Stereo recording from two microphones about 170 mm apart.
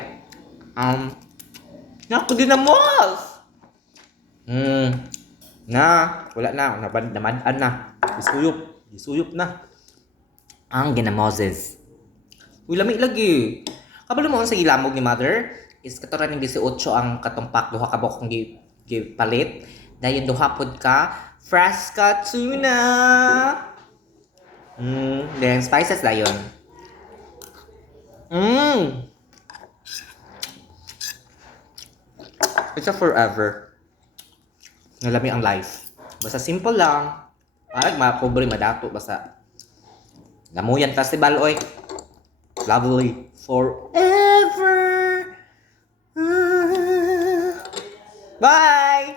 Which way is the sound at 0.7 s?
20° right (ahead or behind).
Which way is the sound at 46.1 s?
20° right (ahead or behind).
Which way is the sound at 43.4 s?
20° right (ahead or behind).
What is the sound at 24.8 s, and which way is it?
A man's voice, 15° right (ahead or behind).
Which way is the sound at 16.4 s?
20° right (ahead or behind).